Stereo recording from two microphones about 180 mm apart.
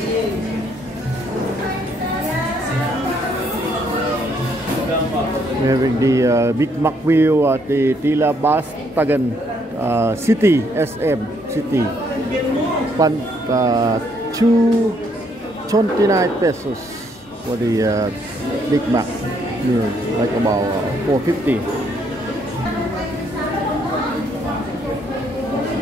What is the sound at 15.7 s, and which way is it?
Speech, 15° right (ahead or behind).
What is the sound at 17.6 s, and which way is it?
Speech, 20° right (ahead or behind).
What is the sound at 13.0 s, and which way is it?
Speech, 20° right (ahead or behind).